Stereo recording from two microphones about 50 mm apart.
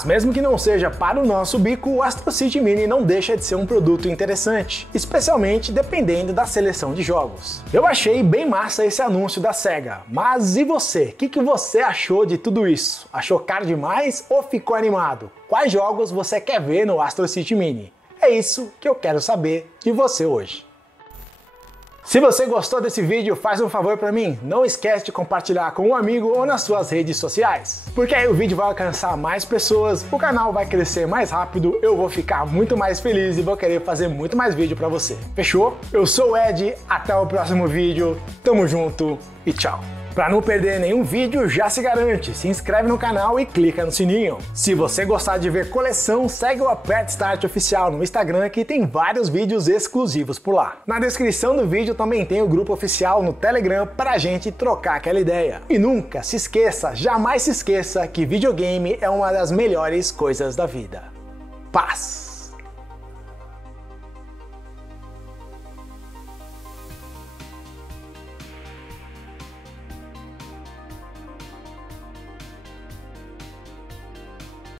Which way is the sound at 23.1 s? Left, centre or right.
Centre.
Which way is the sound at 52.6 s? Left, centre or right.
Right.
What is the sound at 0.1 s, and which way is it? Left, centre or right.
Speech, centre.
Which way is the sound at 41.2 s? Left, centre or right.
Right.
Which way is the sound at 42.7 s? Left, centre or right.
Centre.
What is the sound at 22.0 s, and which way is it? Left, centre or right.
Speech, centre.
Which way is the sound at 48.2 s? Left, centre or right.
Right.